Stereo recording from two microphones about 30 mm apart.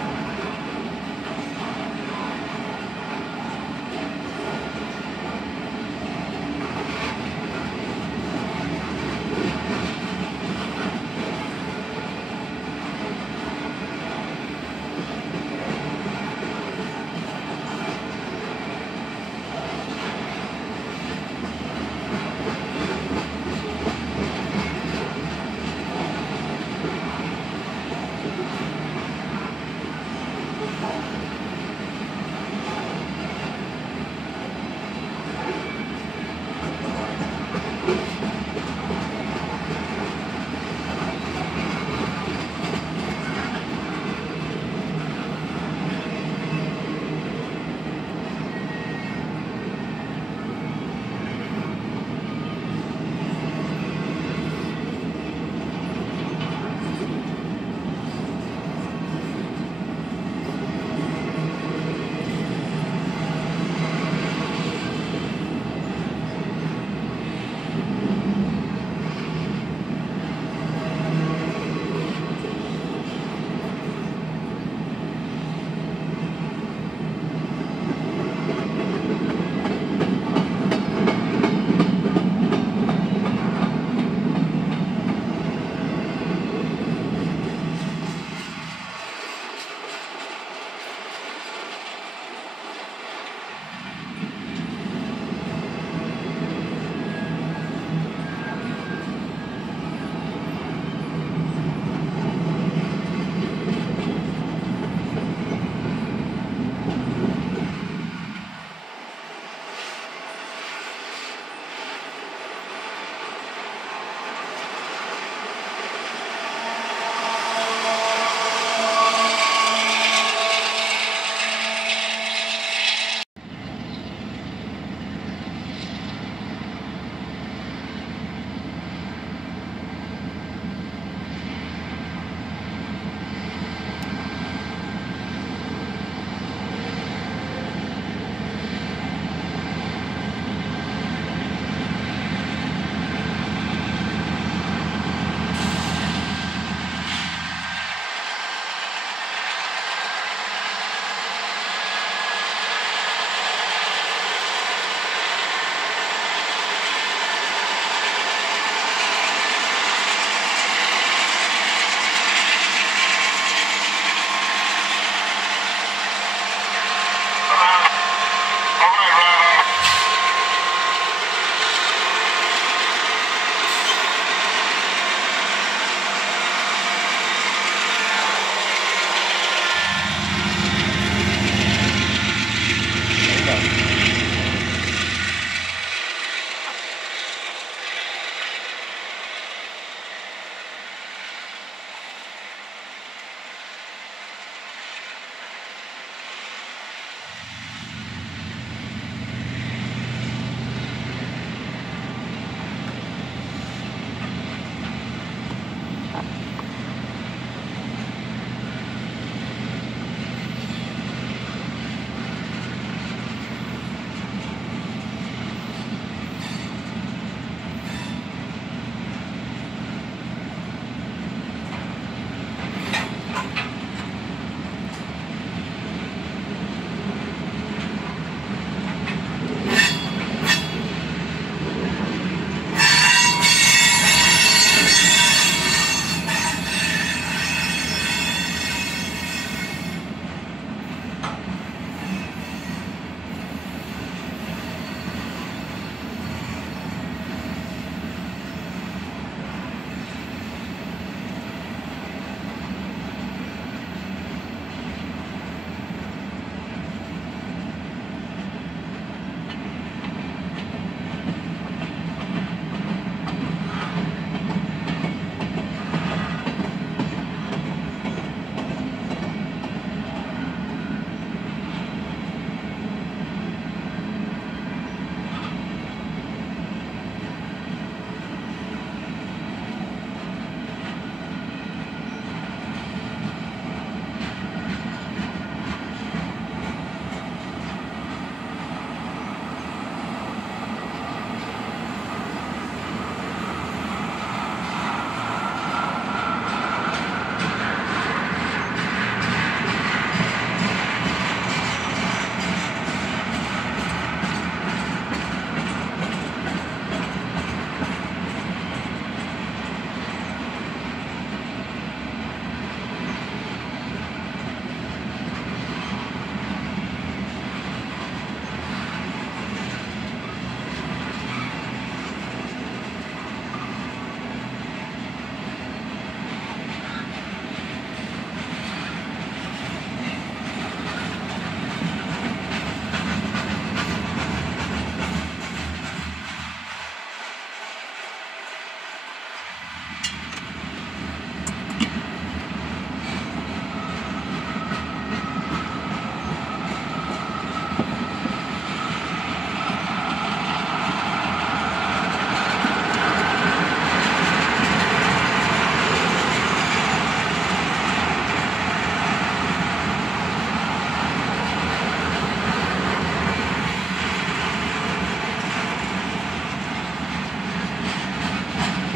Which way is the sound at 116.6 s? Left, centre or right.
Centre.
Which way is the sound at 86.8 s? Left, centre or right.
Centre.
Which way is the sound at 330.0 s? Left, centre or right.
Centre.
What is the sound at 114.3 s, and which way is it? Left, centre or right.
Vehicle, centre.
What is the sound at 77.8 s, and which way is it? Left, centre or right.
Train, centre.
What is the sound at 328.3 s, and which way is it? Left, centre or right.
Train, centre.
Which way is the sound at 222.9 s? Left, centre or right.
Centre.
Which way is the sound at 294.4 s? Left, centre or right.
Centre.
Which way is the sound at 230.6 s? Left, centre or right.
Centre.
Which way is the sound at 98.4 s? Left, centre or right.
Centre.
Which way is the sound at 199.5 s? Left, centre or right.
Centre.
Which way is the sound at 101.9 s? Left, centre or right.
Centre.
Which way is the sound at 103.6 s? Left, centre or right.
Centre.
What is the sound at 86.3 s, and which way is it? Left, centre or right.
Train, centre.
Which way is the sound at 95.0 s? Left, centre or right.
Centre.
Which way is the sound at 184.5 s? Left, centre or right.
Centre.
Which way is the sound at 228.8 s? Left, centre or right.
Centre.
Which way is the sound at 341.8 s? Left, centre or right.
Centre.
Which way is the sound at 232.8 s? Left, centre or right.
Centre.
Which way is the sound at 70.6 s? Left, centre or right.
Centre.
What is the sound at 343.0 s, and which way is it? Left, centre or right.
Train, centre.